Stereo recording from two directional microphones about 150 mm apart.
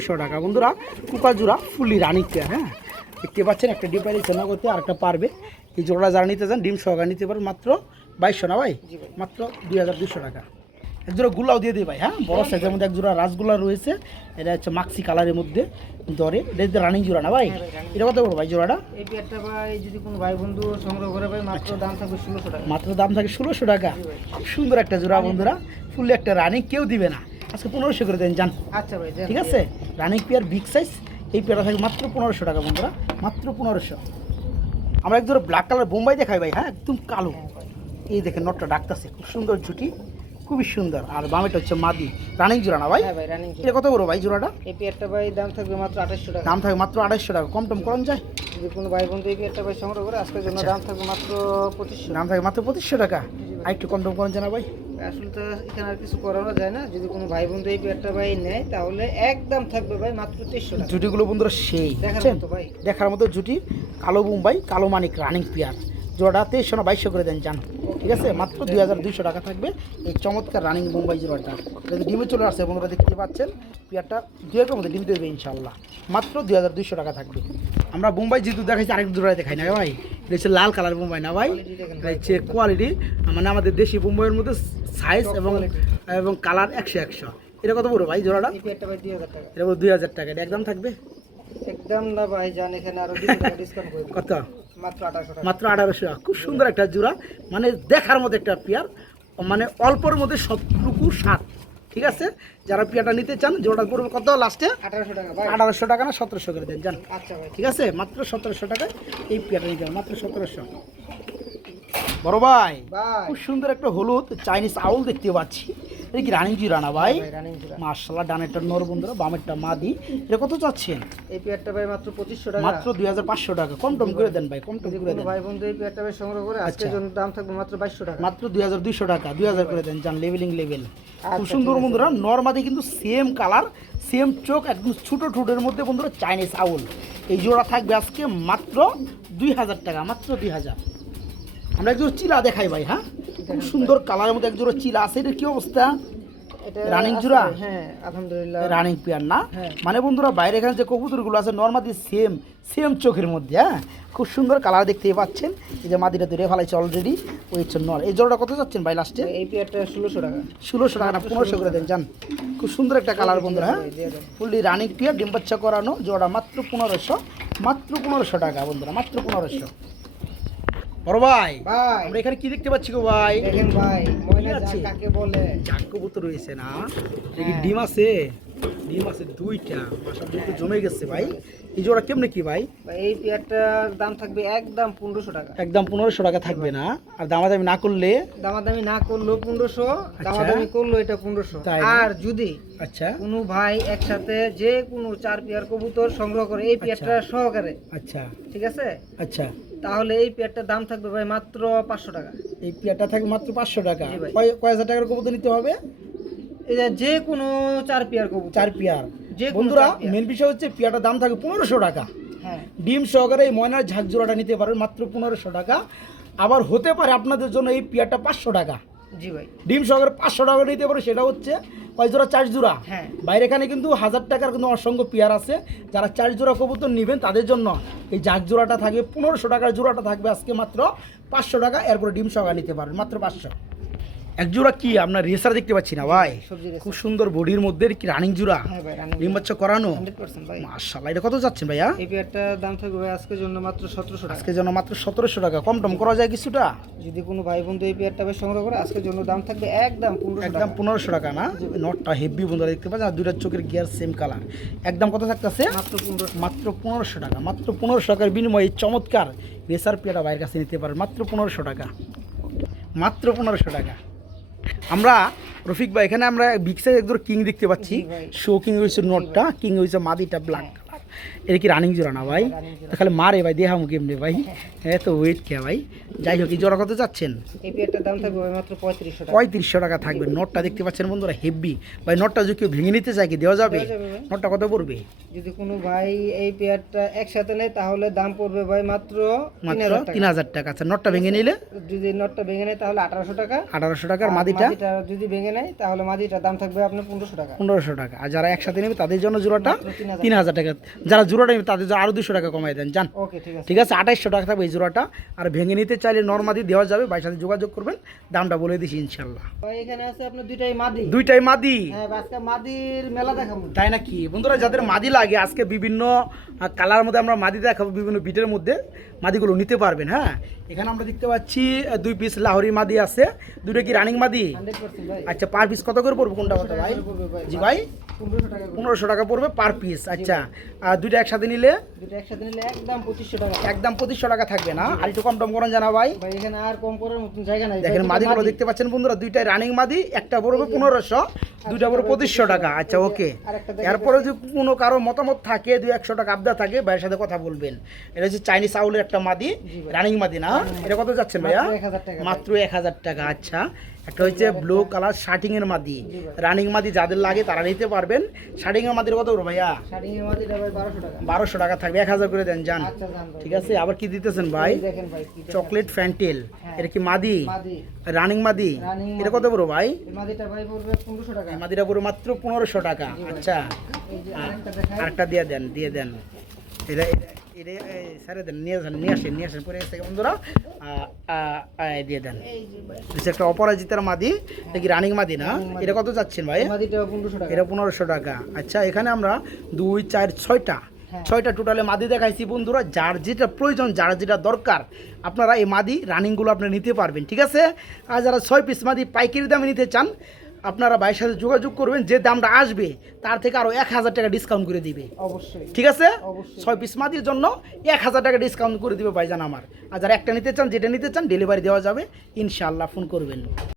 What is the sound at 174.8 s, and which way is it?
Speech, 45° right (ahead or behind).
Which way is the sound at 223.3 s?
45° left (ahead or behind).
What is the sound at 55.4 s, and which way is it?
Speech, 25° right (ahead or behind).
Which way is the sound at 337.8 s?
20° right (ahead or behind).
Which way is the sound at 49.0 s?
45° right (ahead or behind).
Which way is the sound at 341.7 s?
15° left (ahead or behind).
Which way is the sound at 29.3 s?
10° left (ahead or behind).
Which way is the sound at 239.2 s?
Centre (ahead or behind).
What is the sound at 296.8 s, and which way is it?
Speech, 35° right (ahead or behind).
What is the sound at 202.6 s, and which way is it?
Speech, 55° left (ahead or behind).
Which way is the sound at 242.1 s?
55° right (ahead or behind).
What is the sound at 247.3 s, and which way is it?
Speech, 55° right (ahead or behind).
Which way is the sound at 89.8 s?
10° right (ahead or behind).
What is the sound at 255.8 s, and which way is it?
Speech, 20° right (ahead or behind).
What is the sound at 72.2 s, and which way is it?
Speech, 35° left (ahead or behind).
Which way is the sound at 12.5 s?
15° left (ahead or behind).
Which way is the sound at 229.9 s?
45° left (ahead or behind).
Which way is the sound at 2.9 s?
20° right (ahead or behind).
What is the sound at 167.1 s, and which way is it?
Speech, 10° left (ahead or behind).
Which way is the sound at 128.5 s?
15° left (ahead or behind).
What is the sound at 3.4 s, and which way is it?
Speech, centre (ahead or behind).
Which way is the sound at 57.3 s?
45° right (ahead or behind).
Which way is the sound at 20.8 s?
15° right (ahead or behind).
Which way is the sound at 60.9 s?
20° right (ahead or behind).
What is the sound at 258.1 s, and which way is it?
Speech, 35° left (ahead or behind).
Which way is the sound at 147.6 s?
25° right (ahead or behind).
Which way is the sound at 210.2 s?
50° left (ahead or behind).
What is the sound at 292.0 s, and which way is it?
A woman's voice, 60° right (ahead or behind).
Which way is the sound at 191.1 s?
15° right (ahead or behind).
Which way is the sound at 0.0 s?
15° right (ahead or behind).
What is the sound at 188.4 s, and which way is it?
Speech, 40° right (ahead or behind).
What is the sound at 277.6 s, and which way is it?
Speech, 60° right (ahead or behind).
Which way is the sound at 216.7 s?
45° left (ahead or behind).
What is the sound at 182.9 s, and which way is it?
Speech, 60° right (ahead or behind).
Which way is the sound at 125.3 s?
30° right (ahead or behind).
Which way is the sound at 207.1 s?
10° left (ahead or behind).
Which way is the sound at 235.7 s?
10° right (ahead or behind).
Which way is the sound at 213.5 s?
55° left (ahead or behind).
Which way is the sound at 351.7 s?
40° left (ahead or behind).